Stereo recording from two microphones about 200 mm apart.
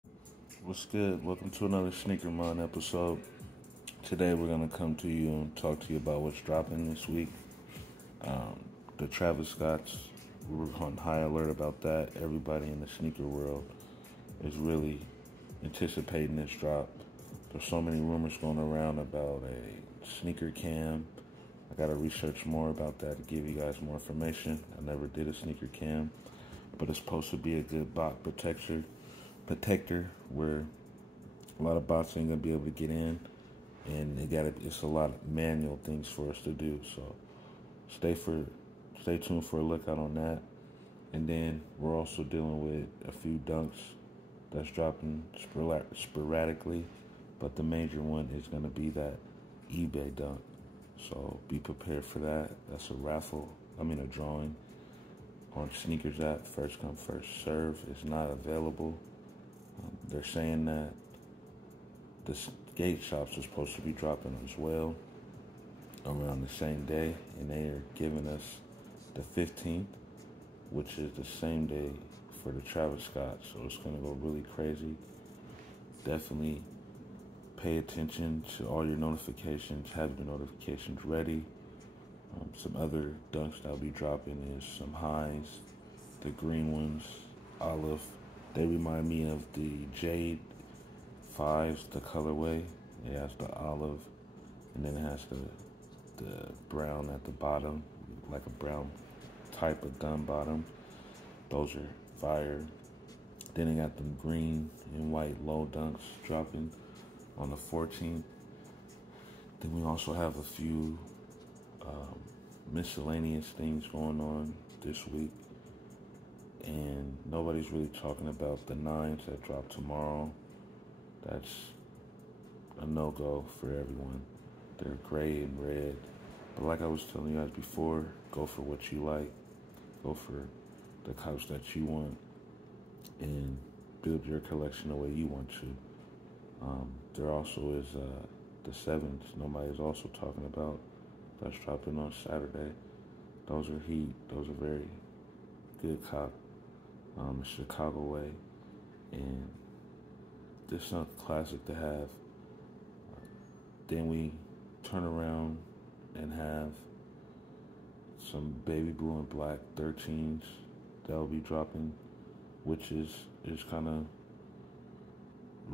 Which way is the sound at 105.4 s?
10° left (ahead or behind).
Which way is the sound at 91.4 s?
20° left (ahead or behind).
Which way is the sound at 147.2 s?
20° left (ahead or behind).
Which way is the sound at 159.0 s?
10° left (ahead or behind).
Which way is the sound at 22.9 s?
25° left (ahead or behind).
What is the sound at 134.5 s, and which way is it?
Speech, 15° left (ahead or behind).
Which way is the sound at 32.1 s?
30° left (ahead or behind).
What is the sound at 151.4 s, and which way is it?
Speech, 10° left (ahead or behind).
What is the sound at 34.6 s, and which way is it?
Speech, 15° left (ahead or behind).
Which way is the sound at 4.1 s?
15° left (ahead or behind).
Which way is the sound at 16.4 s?
10° left (ahead or behind).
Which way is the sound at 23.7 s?
10° left (ahead or behind).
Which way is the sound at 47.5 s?
30° left (ahead or behind).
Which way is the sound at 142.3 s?
20° left (ahead or behind).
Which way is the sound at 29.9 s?
25° left (ahead or behind).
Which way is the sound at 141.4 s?
15° left (ahead or behind).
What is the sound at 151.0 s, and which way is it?
Speech, 20° left (ahead or behind).